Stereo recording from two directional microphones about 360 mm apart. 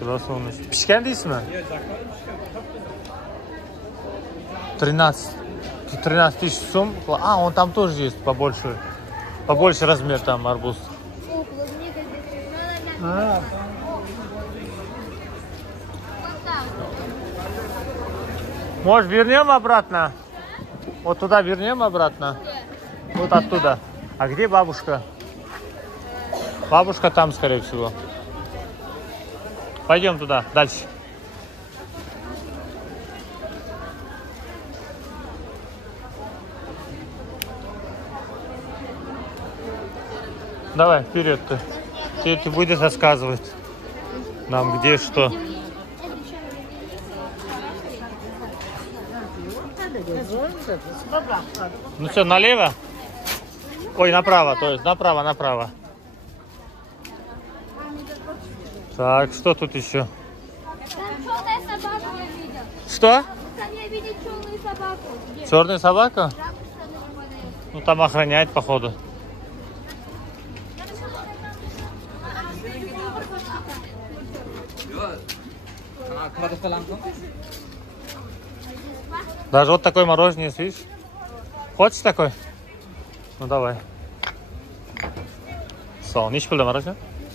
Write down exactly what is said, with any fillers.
Kilosi o'n uch. Pishgan deysizmi? Yo'q, zakon pishgan. тринадцать. тринадцать тысяч сум. А, он там тоже есть побольше. Побольше размер там арбуз. А. Может, вернем обратно? Вот туда вернем обратно? Вот оттуда. А где бабушка? Бабушка там, скорее всего. Пойдем туда, дальше. Давай, вперед ты. Ты, ты будешь рассказывать нам, где что. Ну что, налево? Ой, направо, то есть направо, направо. Так, что тут еще? Что? Черная собака? Ну там охраняет, походу. Даже вот такой мороженое есть, видишь? Хочешь такой? Ну давай. Сол, не пулда мороженое?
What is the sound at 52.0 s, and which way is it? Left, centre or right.
Speech, centre.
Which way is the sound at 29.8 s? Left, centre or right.
Centre.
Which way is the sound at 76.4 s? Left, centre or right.
Left.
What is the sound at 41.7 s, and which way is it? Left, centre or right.
Speech, centre.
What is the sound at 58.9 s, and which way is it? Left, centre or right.
Speech, centre.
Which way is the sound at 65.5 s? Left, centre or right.
Centre.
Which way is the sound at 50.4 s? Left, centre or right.
Left.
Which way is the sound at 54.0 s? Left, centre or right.
Centre.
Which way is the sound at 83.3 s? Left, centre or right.
Centre.